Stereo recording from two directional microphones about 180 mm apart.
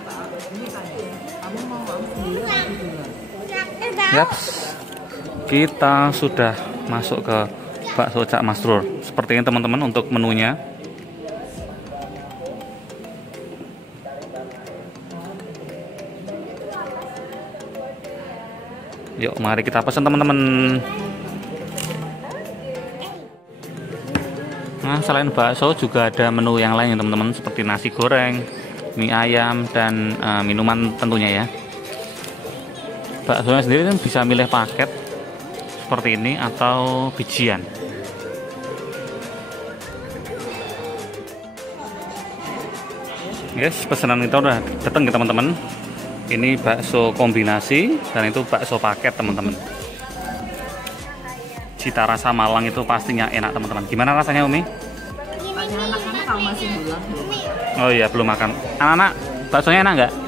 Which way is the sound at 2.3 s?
20° right (ahead or behind).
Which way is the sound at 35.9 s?
10° left (ahead or behind).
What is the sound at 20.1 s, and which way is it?
Speech, centre (ahead or behind).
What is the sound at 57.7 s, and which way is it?
Speech, centre (ahead or behind).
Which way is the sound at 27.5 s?
10° left (ahead or behind).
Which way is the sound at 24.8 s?
20° left (ahead or behind).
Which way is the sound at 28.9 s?
15° left (ahead or behind).